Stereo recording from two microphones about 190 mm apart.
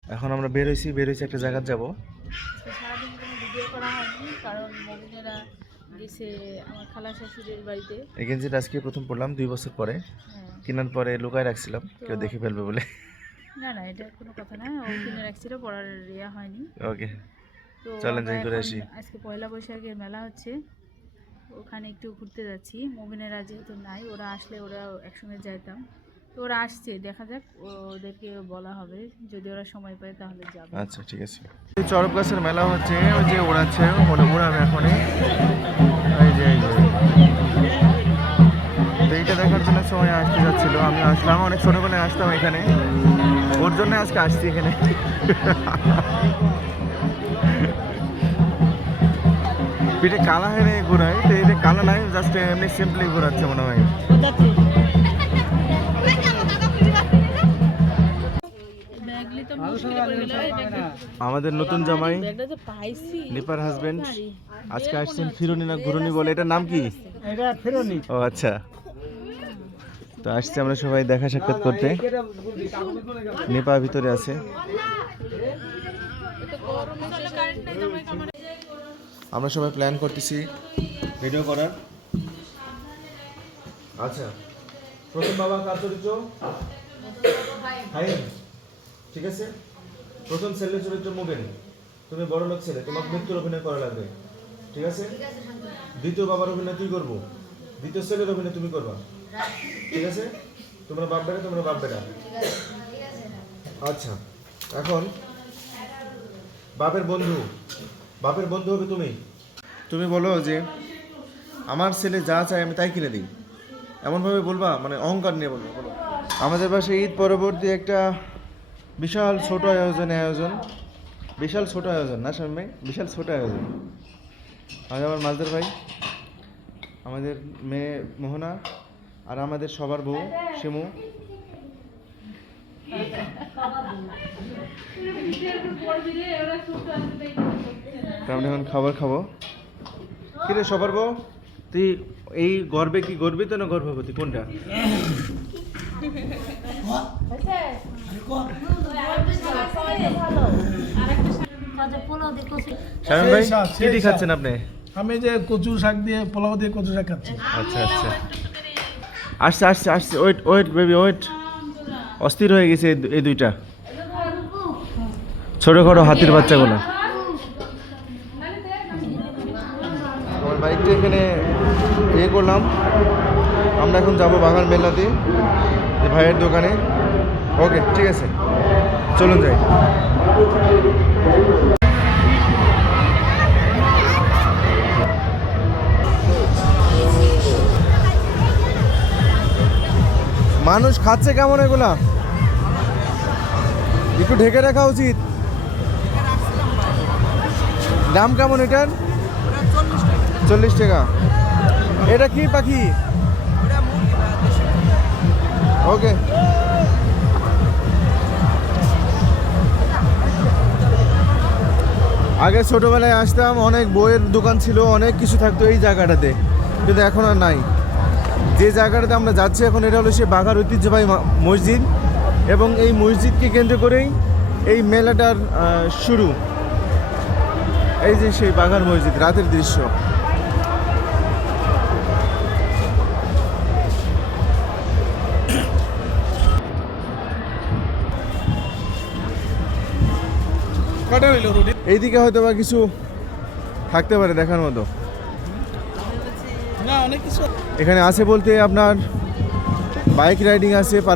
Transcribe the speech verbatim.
এখন আমরা বের হইছি বের হইছি একটা জায়গা যাব। সারাদিন কোনো ভিডিও করা হয়নি কারণ মমিনেরা গেছে আমার খালা শাশুড়ির বাড়িতে। এই গেঞ্জিটা আজকে প্রথম পরলাম দুই বছর পরে, কেনার পরে লুকায় রাখছিলাম কেউ দেখে ফেলবে বলে। না না এটা কোনো কথা না, ও কিনে রাখছিল, পরার রিয়া হয়নি। ওকে তো চলেন যাই করে আসি। আজকে পয়লা বৈশাখের মেলা হচ্ছে, ওখানে একটু ঘুরতে যাচ্ছি। মমিনেরা যেহেতু নাই, ওরা আসলে ওরা একসঙ্গে যাইতাম, তো ওরা আসছে, দেখা যাক ওদেরকে বলা হবে, যদি ওরা সময় পায় তাহলে যাবে। আচ্ছা ঠিক আছে। এই চড়ক গাছের মেলা হচ্ছে, ওই যে ওড়াচ্ছে, ওরা ওড়াবে এখন। এই যে এইটা দেখার জন্য সময় আসতে যাচ্ছিল, আমি আসলাম, অনেক ছোটোবেলায় আসতাম এখানে, ওর জন্য আজকে আসছি এখানে। পিঠে কালা হয় না ঘোরায়, তো এই যে কালা নাই, জাস্ট এমনি সিম্পলি ঘোরাচ্ছে মনে হয়। আমাদের নতুন জামাই নিপার হাজবেন্ড আজকে আসছেন ফিরুনি না ঘুরুনি বলে, এটার নাম কি? ও আচ্ছা, তো আসছে আমরা সবাই দেখা সাক্ষাৎ করতে। নিপা ভিতরে আছে। আমরা সবাই প্ল্যান করতেছি ভিডিও করার। আচ্ছা প্রথম বাবা কার চরিত্র? ঠিক আছে, প্রথম ছেলের চরিত্র মুগেন, তুমি বড় লোক ছেলে, তোমাকে মৃত্যুর অভিনয় করা লাগবে। ঠিক আছে, দ্বিতীয় বাবার অভিনয় তুই করবো, দ্বিতীয় ছেলের অভিনয় তুমি করবা। ঠিক আছে, তোমরা বাপ বেটা, তোমরা বাপ বেটা। আচ্ছা এখন বাপের বন্ধু, বাপের বন্ধু হবে তুমি। তুমি বলো যে আমার ছেলে যা চায় আমি তাই কিনে দিই, এমনভাবে বলবা, মানে অহংকার নিয়ে বলবো। বলো। আমাদের পাশে ঈদ পরবর্তী একটা বিশাল ছোট আয়োজনে আয়োজন, বিশাল ছোট আয়োজন না শামীম ভাই, বিশাল ছোট আয়োজন। আজ আমার মালদার ভাই, আমাদের মেয়ে মোহনা, আর আমাদের সবার বউ শিমু। আমরা এখন খাবার খাবো। কিরে সবার বউ, তুই এই গর্বে কি গর্বিত না গর্ভবতী কোনটা? শামীম ভাই কি দিয়ে খাচ্ছেন আপনি? আমি যে কচু শাক দিয়ে, পোলাও দিয়ে কচু শাক খাচ্ছি। আচ্ছা আচ্ছা, আসছে আসছে আসছে, ওয়েট ওয়েট বেবি ওয়েট। অস্থির হয়ে গেছে এই দুইটা ছোটখাটো হাতির বাচ্চাগুলো। আমার বাইকটা এখানে ইয়ে করলাম, আমরা এখন যাবো বাগান মেলাতে ভাইয়ের দোকানে। ওকে ঠিক আছে, চলুন যাই। মানুষ খাচ্ছে কেমন এগুলা? একটু ঢেকে রাখা উচিত। দাম কেমন এটার? চল্লিশ টাকা। এটা কি পাখি? ওকে আগে ছোটবেলায় আসতাম, অনেক বইয়ের দোকান ছিল, অনেক কিছু থাকতো এই জায়গাটাতে, কিন্তু এখন আর নাই। যে জায়গাটাতে আমরা যাচ্ছি এখন, এটা হলো সে বাঘার ঐতিহ্যবাহী মসজিদ, এবং এই মসজিদকে কেন্দ্র করেই এই মেলাটার শুরু। এই যে সেই বাঘার মসজিদ, রাতের দৃশ্য। এইদিকে হয়তো বা কিছু থাকতে পারে দেখার মতো। এখানে আছে বলতে আপনার বাইক রাইডিং আছে।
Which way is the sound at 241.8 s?
20° left (ahead or behind).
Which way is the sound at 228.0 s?
10° left (ahead or behind).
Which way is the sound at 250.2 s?
20° left (ahead or behind).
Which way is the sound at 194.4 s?
20° left (ahead or behind).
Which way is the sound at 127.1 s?
10° left (ahead or behind).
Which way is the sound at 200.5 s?
5° left (ahead or behind).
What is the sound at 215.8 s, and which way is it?
Speech, 45° left (ahead or behind).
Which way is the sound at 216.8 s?
25° left (ahead or behind).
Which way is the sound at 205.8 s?
5° left (ahead or behind).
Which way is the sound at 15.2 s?
15° left (ahead or behind).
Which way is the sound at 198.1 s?
15° left (ahead or behind).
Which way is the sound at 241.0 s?
55° left (ahead or behind).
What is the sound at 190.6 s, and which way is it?
Speech, 20° left (ahead or behind).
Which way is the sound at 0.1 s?
5° left (ahead or behind).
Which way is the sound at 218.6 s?
15° left (ahead or behind).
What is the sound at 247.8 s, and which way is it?
Speech, 15° left (ahead or behind).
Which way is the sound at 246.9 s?
45° left (ahead or behind).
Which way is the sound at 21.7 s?
15° left (ahead or behind).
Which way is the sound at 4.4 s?
15° left (ahead or behind).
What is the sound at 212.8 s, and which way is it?
Speech, 30° left (ahead or behind).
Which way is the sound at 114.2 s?
15° right (ahead or behind).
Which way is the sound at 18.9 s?
15° left (ahead or behind).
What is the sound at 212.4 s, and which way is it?
Speech, 10° left (ahead or behind).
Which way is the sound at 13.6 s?
15° left (ahead or behind).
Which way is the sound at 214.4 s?
35° left (ahead or behind).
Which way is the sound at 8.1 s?
5° left (ahead or behind).